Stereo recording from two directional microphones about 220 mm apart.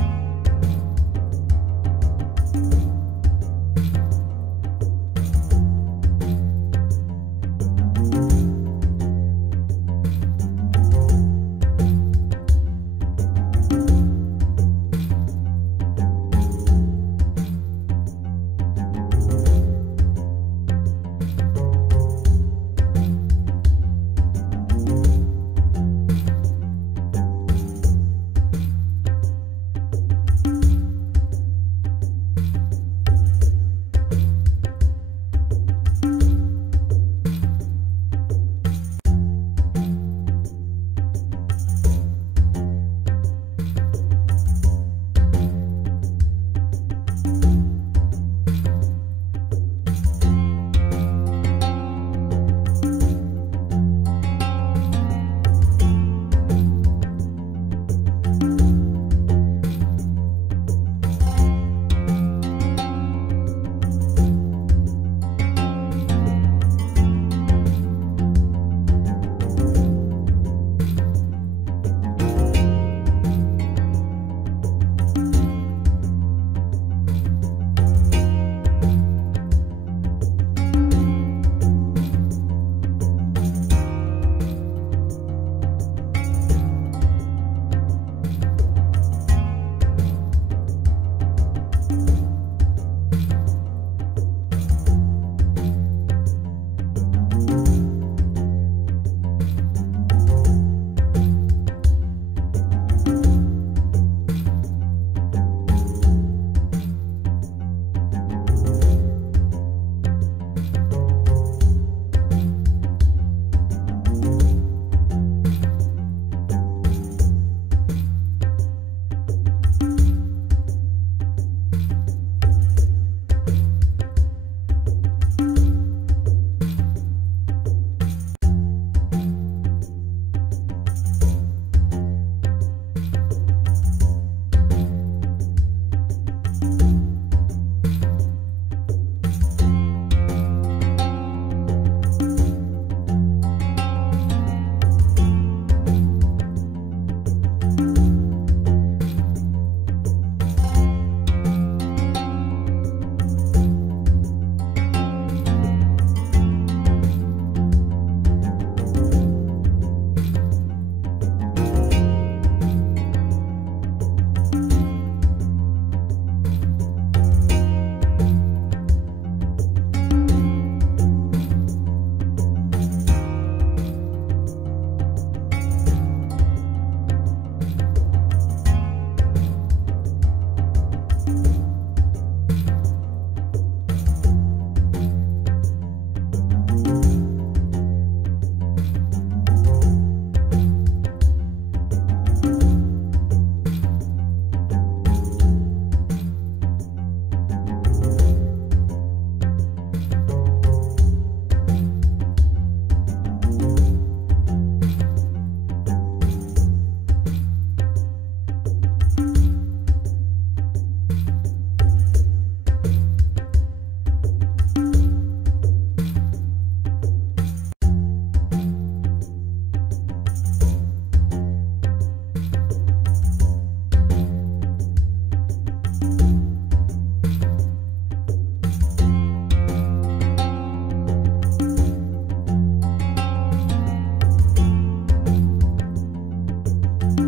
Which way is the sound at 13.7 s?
Centre (ahead or behind).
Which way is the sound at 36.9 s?
Centre (ahead or behind).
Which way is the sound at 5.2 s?
Centre (ahead or behind).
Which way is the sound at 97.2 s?
15° left (ahead or behind).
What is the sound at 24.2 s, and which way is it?
Music, centre (ahead or behind).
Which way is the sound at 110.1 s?
Centre (ahead or behind).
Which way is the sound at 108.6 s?
Centre (ahead or behind).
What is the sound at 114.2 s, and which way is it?
Music, centre (ahead or behind).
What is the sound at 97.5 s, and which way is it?
Music, centre (ahead or behind).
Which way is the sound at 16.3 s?
Centre (ahead or behind).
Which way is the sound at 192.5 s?
Centre (ahead or behind).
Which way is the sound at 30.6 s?
Centre (ahead or behind).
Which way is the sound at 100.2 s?
Centre (ahead or behind).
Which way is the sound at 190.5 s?
Centre (ahead or behind).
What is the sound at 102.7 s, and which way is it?
Music, 15° left (ahead or behind).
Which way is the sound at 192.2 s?
20° left (ahead or behind).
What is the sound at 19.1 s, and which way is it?
Music, centre (ahead or behind).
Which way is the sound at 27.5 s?
Centre (ahead or behind).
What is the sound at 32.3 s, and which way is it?
Music, centre (ahead or behind).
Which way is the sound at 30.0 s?
15° left (ahead or behind).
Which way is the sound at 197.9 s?
Centre (ahead or behind).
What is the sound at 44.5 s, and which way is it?
Music, centre (ahead or behind).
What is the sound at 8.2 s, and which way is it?
Music, centre (ahead or behind).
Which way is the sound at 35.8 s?
15° left (ahead or behind).